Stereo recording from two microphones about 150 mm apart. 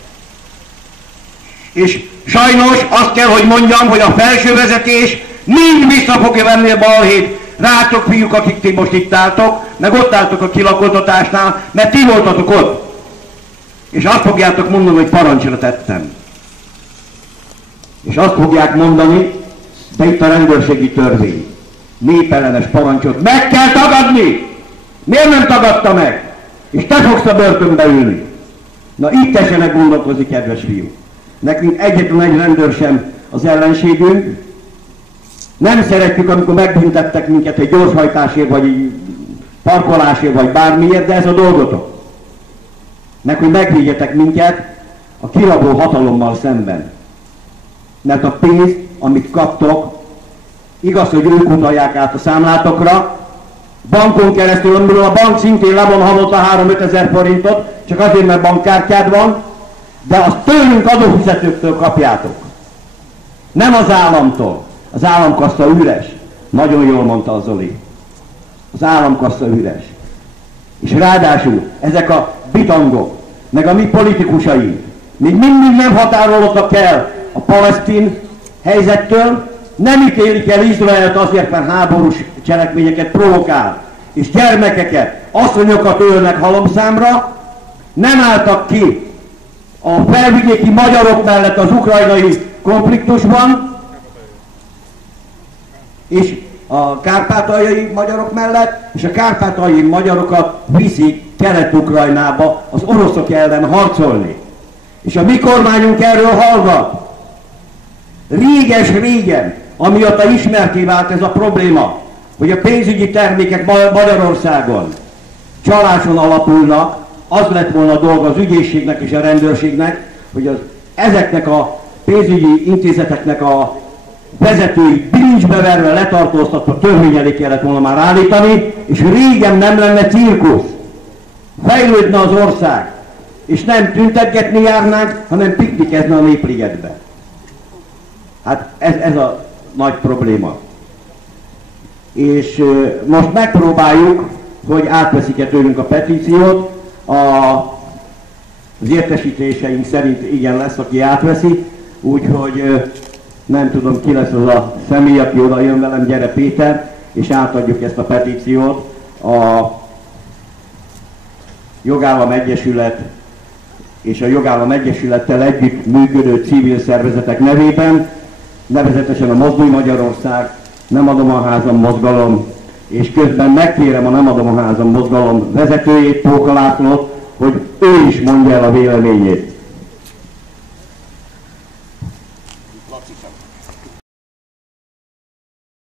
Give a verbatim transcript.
És sajnos azt kell, hogy mondjam, hogy a felső vezetés mind vissza fogja venni a balhét rátok, fiúk, akik ti most itt álltok, meg ott álltok a kilakoltatásnál, mert ti voltatok ott. És azt fogjátok mondani, hogy parancsra tettem. És azt fogják mondani, de itt a rendőrségi törvény, népellenes parancsot meg kell tagadni! Miért nem tagadta meg? És te fogsz a börtönbe ülni. Na itt tessenek gondolkozni, kedves fiúk. Nekünk egyetlen egy rendőr sem az ellenségünk. Nem szeretjük, amikor megbüntettek minket egy gyorshajtásért, vagy parkolásért, vagy bármiért, de ez a dolgotok. Meg hogy megvédjetek minket a kirabló hatalommal szemben. Mert a pénzt, amit kaptok, igaz, hogy ők utalják át a számlátokra, bankon keresztül, amiből a bank szintén levon havonta három-öt ezer forintot, csak azért, mert bankkártyád van, de azt tőlünk adófizetőktől kapjátok. Nem az államtól. Az államkassa üres. Nagyon jól mondta a Zoli. Az államkassa üres. És ráadásul ezek a bitangok, meg a mi politikusaink még mindig nem határolódtak el a palesztin helyzettől, nem ítélik el Izraelt azért, mert háborús cselekményeket provokál, és gyermekeket, asszonyokat ölnek halomszámra, nem álltak ki a felvidéki magyarok mellett az ukrajnai konfliktusban, és a kárpátaljai magyarok mellett, és a kárpátaljai magyarokat viszik Kelet-Ukrajnába az oroszok ellen harcolni. És a mi kormányunk erről hallgat. Réges-régen, amióta ismerté vált ez a probléma, hogy a pénzügyi termékek Magyarországon csaláson alapulnak, az lett volna a dolga az ügyészségnek és a rendőrségnek, hogy az, ezeknek a pénzügyi intézeteknek a vezetői bilincsbe verve, letartóztatva törvény elé kellett volna már állítani, és régen nem lenne cirkusz. Fejlődne az ország, és nem tüntetgetni járnánk, hanem piknikezne a Népligetbe. Hát ez, ez a nagy probléma. És uh, most megpróbáljuk, hogy átveszik-e tőlünk a petíciót. A, az értesítéseink szerint igen lesz, aki átveszi, úgyhogy uh, nem tudom, ki lesz az a személy, aki oda jön velem, gyere Péter, és átadjuk ezt a petíciót a Jogállam Egyesület és a Jogállam Egyesülettel együtt működő civil szervezetek nevében, nevezetesen a Mozdulj Magyarország, Nem adom a házam mozgalom, és közben megkérem a Nem adom a házam mozgalom vezetőjét, Póka Lászlót, hogy ő is mondja el a véleményét.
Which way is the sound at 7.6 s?
10° left (ahead or behind).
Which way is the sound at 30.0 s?
30° right (ahead or behind).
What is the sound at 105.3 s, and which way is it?
A man's voice, 25° right (ahead or behind).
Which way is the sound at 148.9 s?
25° right (ahead or behind).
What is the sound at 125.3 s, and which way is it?
A man's voice, 25° right (ahead or behind).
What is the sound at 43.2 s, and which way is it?
A man's voice, 25° right (ahead or behind).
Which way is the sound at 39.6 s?
25° right (ahead or behind).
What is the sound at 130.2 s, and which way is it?
A man's voice, 15° right (ahead or behind).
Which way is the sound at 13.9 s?
10° left (ahead or behind).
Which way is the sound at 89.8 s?
25° right (ahead or behind).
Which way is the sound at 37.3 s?
20° right (ahead or behind).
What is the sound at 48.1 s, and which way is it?
A man's voice, 30° right (ahead or behind).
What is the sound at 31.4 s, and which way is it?
A man's voice, 15° right (ahead or behind).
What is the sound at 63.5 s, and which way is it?
A man's voice, 30° right (ahead or behind).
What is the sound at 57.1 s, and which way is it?
A man's voice, 25° right (ahead or behind).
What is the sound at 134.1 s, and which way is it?
A man's voice, 25° right (ahead or behind).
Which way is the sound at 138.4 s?
25° right (ahead or behind).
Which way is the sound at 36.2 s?
20° right (ahead or behind).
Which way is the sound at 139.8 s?
25° right (ahead or behind).